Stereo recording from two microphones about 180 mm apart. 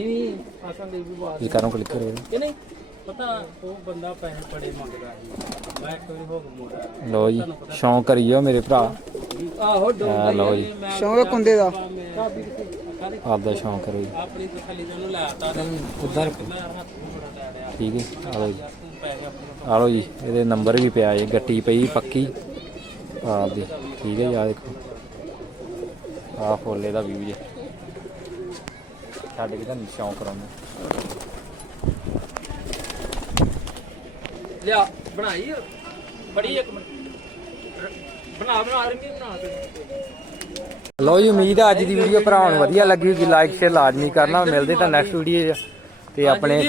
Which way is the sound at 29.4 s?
15° right (ahead or behind).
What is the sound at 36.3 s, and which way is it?
A man's voice, 40° right (ahead or behind).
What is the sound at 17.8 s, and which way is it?
Speech, 25° right (ahead or behind).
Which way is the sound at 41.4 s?
10° right (ahead or behind).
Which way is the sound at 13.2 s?
25° right (ahead or behind).